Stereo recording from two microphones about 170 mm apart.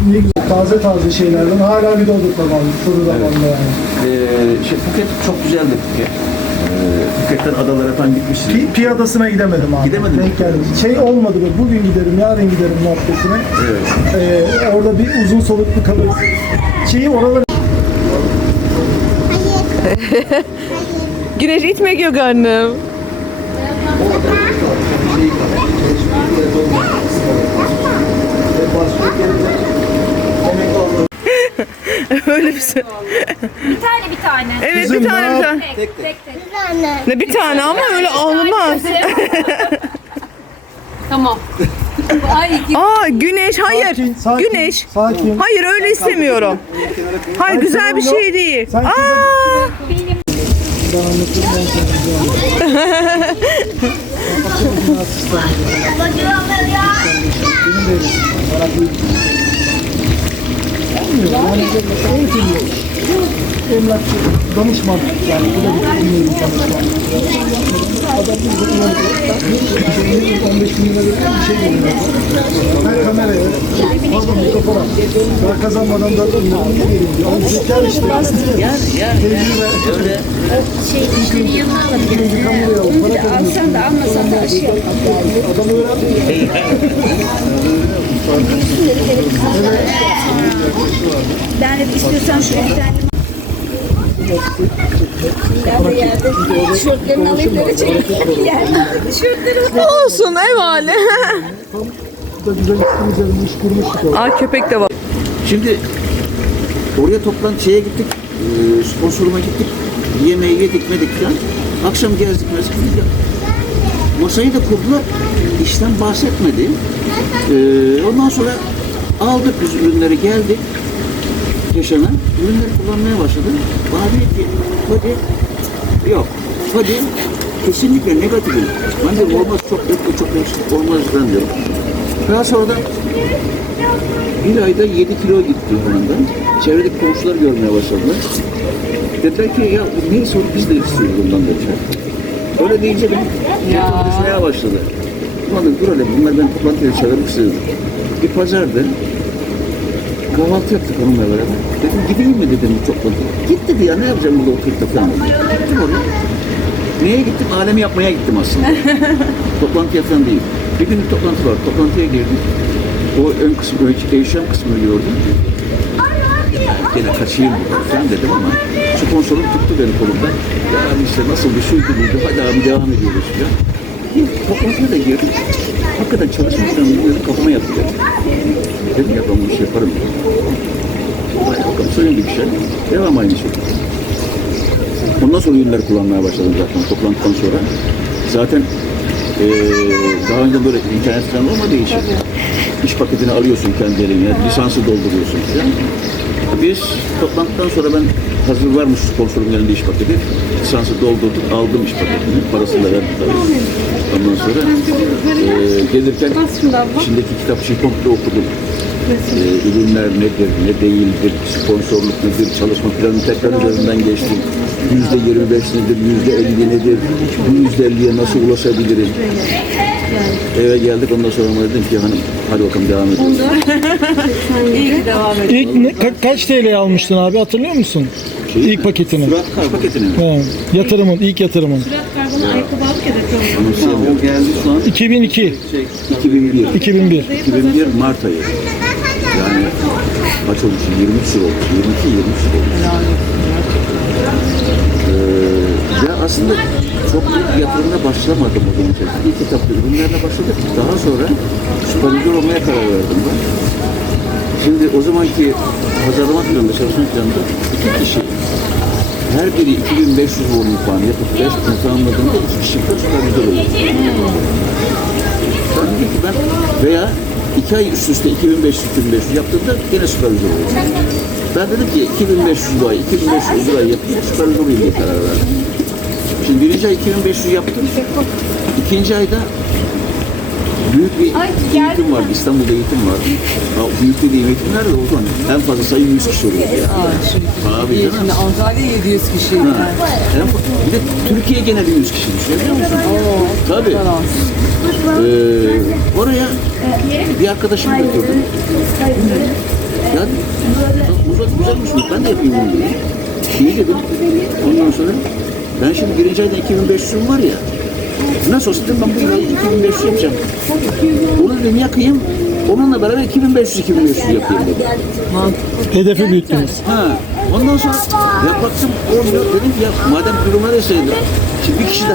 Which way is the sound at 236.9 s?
60° right (ahead or behind).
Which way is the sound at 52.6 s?
10° left (ahead or behind).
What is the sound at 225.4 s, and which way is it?
Speech, 65° right (ahead or behind).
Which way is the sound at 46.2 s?
5° right (ahead or behind).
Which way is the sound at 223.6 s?
5° left (ahead or behind).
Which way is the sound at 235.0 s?
65° right (ahead or behind).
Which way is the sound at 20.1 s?
Centre (ahead or behind).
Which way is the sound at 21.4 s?
10° right (ahead or behind).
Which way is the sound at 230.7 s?
65° right (ahead or behind).